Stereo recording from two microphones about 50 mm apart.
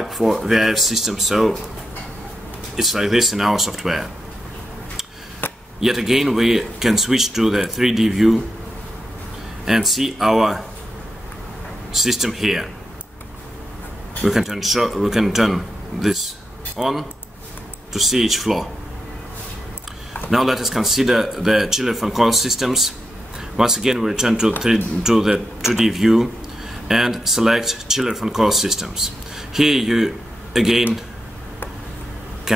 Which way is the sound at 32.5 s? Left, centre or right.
Centre.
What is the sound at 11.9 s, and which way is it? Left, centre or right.
A man's voice, centre.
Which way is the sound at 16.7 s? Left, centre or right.
Centre.